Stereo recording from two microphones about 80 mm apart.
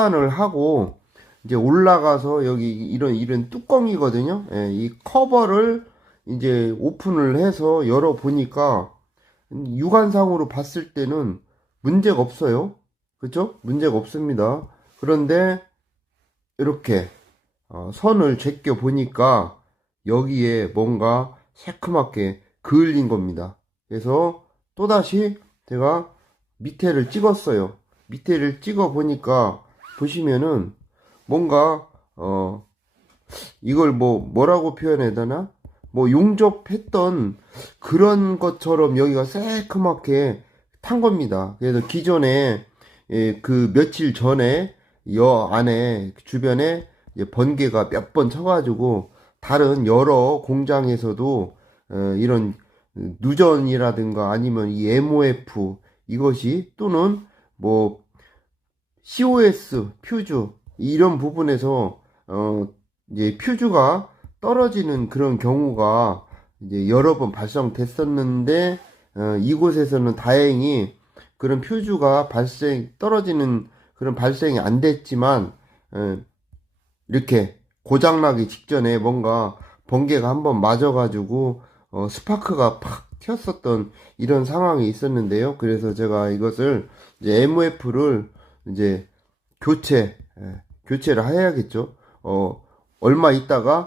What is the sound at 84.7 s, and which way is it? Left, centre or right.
Speech, right.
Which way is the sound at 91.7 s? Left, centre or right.
Right.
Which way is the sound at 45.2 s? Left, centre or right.
Centre.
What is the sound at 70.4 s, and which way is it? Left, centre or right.
Speech, right.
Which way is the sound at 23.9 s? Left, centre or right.
Right.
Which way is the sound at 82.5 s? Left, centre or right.
Right.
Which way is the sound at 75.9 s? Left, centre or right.
Right.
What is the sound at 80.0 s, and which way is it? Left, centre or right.
Speech, right.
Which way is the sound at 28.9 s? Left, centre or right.
Right.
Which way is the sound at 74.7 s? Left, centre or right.
Right.